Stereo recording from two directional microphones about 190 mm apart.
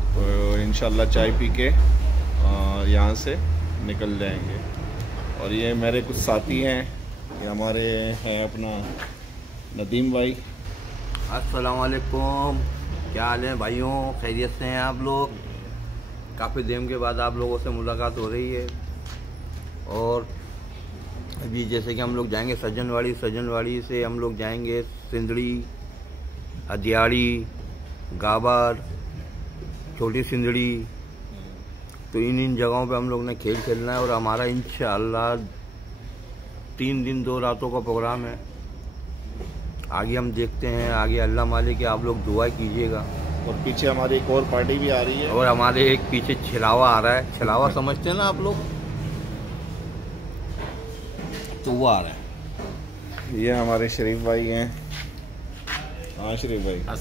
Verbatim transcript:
तो इंशाल्लाह चाय पी के यहाँ से निकल जाएंगे। और ये मेरे कुछ साथी हैं, ये हमारे हैं अपना नदीम भाई। अस्सलाम वालेकुम, क्या हाल है भाइयों, खैरियत से हैं आप लोग? काफ़ी दिन के बाद आप लोगों से मुलाकात हो रही है। और अभी जैसे कि हम लोग जाएंगे सज्जनवाड़ी, सज्जनवाड़ी से हम लोग जाएंगे सिंदड़ी, हदियाड़ी, गाबर, छोटी सिंदड़ी। तो इन इन जगहों पे हम लोग ने खेल खेलना है। और हमारा इंशाअल्लाह तीन दिन दो रातों का प्रोग्राम है। आगे हम देखते हैं, आगे अल्लाह मालिक के, आप लोग दुआ कीजिएगा। और पीछे हमारी एक और पार्टी भी आ रही है। और हमारे एक पीछे छिलावा आ रहा है, छिलावा समझते हैं ना आप लोग, तो वो आ रहा है। ये हमारे शरीफ भाई हैं। हाँ शरीफ भाई।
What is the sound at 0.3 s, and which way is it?
Speech, 5° left (ahead or behind).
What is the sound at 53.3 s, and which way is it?
Speech, 10° left (ahead or behind).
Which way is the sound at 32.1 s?
15° left (ahead or behind).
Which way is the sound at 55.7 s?
10° left (ahead or behind).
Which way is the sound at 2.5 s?
5° left (ahead or behind).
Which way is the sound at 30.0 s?
15° left (ahead or behind).